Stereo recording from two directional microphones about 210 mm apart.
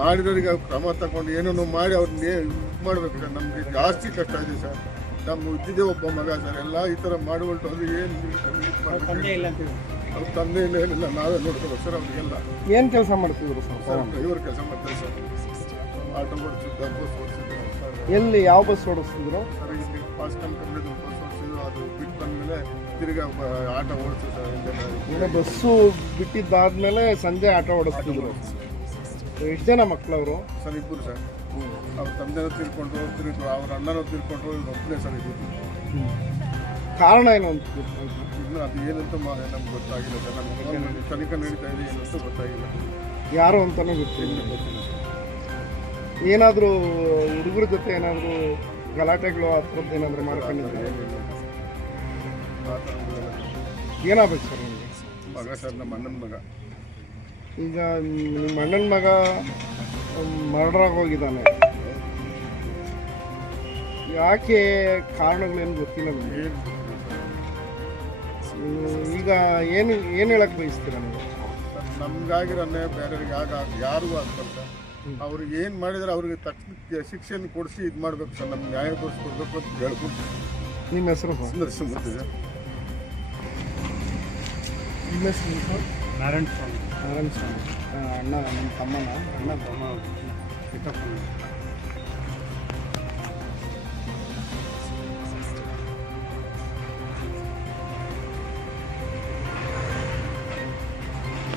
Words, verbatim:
ಮಾಡಿದವರಿಗೆ ಕ್ರಮ ತಗೊಂಡು ಏನೇನೋ ಮಾಡಿ ಅವ್ರನ್ನ ಇದು ಮಾಡಬೇಕು ಸರ್. ನಮಗೆ ಜಾಸ್ತಿ ಕಷ್ಟ ಇದೆ ಸರ್. ನಮ್ಮ ಇದ್ದಿದ್ದೆ ಒಬ್ಬ ಮಗ ಸರ್. ಎಲ್ಲ ಈ ಥರ ಮಾಡಿಬಿಟ್ಟು ಅದು ಏನು ಅವ್ರ ತಂದೆ ಇಲ್ಲ ಏನಿಲ್ಲ, ನಾವೇ ನೋಡ್ಕೋಬೇಕು ಸರ್. ಅವ್ರಿಗೆಲ್ಲ ಏನು ಕೆಲಸ ಮಾಡ್ತಿದ್ರು ಸರ್? ಸರ್ ಡ್ರೈವರ್ ಕೆಲಸ ಮಾಡ್ತಾರೆ ಸರ್. Auto ಓಡಿಸಿದ್ದು, bus ಓಡಿಸಿದ್ರು sir. ಎಲ್ಲಿ ಯಾವ ಬಸ್ ಓಡಿಸ್ತಿದ್ರು ಸರ್? ಇಲ್ಲಿ ಪಾಸ್ಕಲ್ ಕಂಪ್ನಿದು ಬಸ್ ಓಡಿಸಿದ್ರು. ಅದು ಬಿಟ್ಟು ಬಂದಮೇಲೆ ತಿರ್ಗಿ ಆಟೋ ಓಡಿಸಿದ್ರು ಸರ್. ಈಗ ಬಸ್ಸು ಬಿಟ್ಟಿದ್ದಾದ್ಮೇಲೆ ಸಂಜೆ ಆಟೋ ಓಡಿಸ್ತಿದ್ರು. ಎಷ್ಟು ಜನ ಮಕ್ಕಳವರು ಸರ್? ಇಬ್ಬರು ಸರ್. ಅವ್ರ ತಂದೆನೂ ತೀರ್ಕೊಂಡ್ರು, ತಿರುಗಿ ಅವ್ರ ಅಣ್ಣನೂ ತೀರ್ಕೊಂಡ್ರು. ಈಗ ಒಬ್ಬನೇ ಸರ್ ಇದ್ದು. ಕಾರಣ ಏನು ಅಂತ ಇನ್ನು ಅದು ಏನಂತ ನಮ್ಗೆ ಗೊತ್ತಾಗಿಲ್ಲ ಸರ್. ನಮ್ಗೆ ತನಿಖೆ ನಡೀತಾ ಇದೆ, ಏನಂತೂ ಗೊತ್ತಾಗಿಲ್ಲ. ಯಾರು ಅಂತಲೂ ಗೊತ್ತಿಲ್ಲ ಗೊತ್ತಿಲ್ಲ ಏನಾದರೂ ಹುಡುಗರ ಜೊತೆ ಏನಾದರೂ ಗಲಾಟೆಗಳು ಆ ಥರದ್ದು ಏನಾದರೂ ಮಾಡ್ಕೊಂಡಿದ್ರೆ ಏನಾಗಬೇಕು ಸರ್ ನಿಮಗೆ? ಮಗ ಸರ್, ನಮ್ಮ ಅಣ್ಣನ ಮಗ. ಈಗ ನಿಮ್ಮ ಅಣ್ಣನ ಮಗ ಮರ್ಡರ್ ಆಗೋಗಿದ್ದಾನೆ. ಯಾಕೆ ಕಾರಣಗಳೇನು ಗೊತ್ತಿಲ್ಲ ನಮಗೆ. ಈಗ ಏನು ಏನು ಹೇಳಕ್ಕೆ ಬಯಸ್ತೀರ ನೀವು? ನಮ್ಗಾಗಿರೋನ್ನೇ ಬೇರೆಯವ್ರಿಗೆ ಆಗ ಯಾರಿಗೂ ಆಗ್ತಲ್ಲ ಸರ್. ಅವ್ರಿಗೆ ಏನು ಮಾಡಿದ್ರೆ ಅವ್ರಿಗೆ ತಕ್ಷಣ ಶಿಕ್ಷೆಯನ್ನು ಕೊಡಿಸಿ ಇದು ಮಾಡಬೇಕು ಸರ್. ನಮ್ಗೆ ನ್ಯಾಯ ಕೊಡಿಸ್ಕೊಡ್ಬೇಕು ಅಂತ ಹೇಳ್ಕೊಂಡು. ನಿಮ್ಮ ಹೆಸರು? ನರಸಿಂಹಮೂರ್ತಿ ಸರ್. ನಿಮ್ಮ ಹೆಸರು? ನಾರಾಯಣ ಸ್ವಾಮಿ. ನಾರಾಯಣ ಸ್ವಾಮಿ ಅಣ್ಣ, ನಮ್ಮ ತಮ್ಮನ ಅಣ್ಣ ತಮ್ಮ ಚಿಕ್ಕಪ್ಪ.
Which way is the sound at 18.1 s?
40° left (ahead or behind).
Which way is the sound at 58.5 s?
45° left (ahead or behind).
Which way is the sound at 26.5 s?
40° left (ahead or behind).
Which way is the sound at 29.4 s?
40° left (ahead or behind).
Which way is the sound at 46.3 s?
40° left (ahead or behind).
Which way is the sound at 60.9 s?
45° left (ahead or behind).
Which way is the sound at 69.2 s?
50° left (ahead or behind).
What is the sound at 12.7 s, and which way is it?
Speech, 40° left (ahead or behind).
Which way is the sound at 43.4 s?
40° left (ahead or behind).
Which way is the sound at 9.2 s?
35° left (ahead or behind).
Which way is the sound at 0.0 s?
10° right (ahead or behind).